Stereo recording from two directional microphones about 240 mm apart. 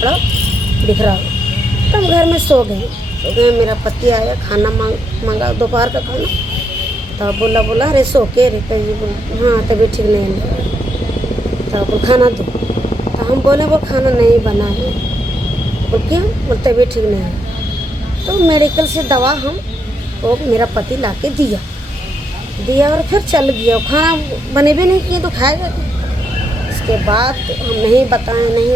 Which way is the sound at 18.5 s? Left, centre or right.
Centre.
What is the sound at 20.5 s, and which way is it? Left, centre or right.
Speech, centre.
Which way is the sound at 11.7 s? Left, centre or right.
Right.